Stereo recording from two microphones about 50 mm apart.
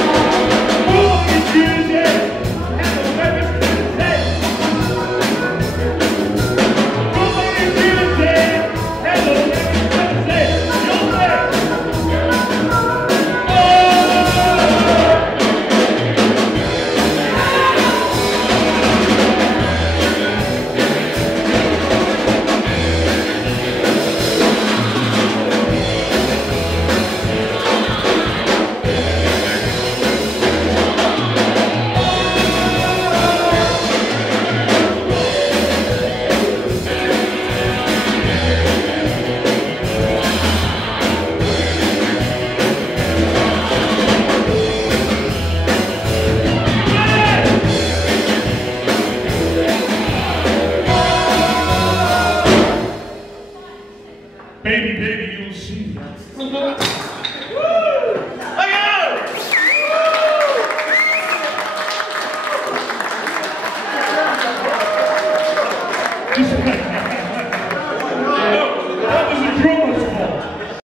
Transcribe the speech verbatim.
Baby, baby, you'll see. Woo! Look at him! That was a drummer's fault.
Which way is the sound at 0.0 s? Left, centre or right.
Centre.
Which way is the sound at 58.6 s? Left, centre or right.
Centre.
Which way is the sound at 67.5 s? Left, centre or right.
Left.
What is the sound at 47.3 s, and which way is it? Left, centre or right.
Music, centre.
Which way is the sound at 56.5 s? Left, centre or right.
Centre.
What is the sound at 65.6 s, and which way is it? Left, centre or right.
Music, left.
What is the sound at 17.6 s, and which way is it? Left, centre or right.
Music, centre.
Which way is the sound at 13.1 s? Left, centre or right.
Centre.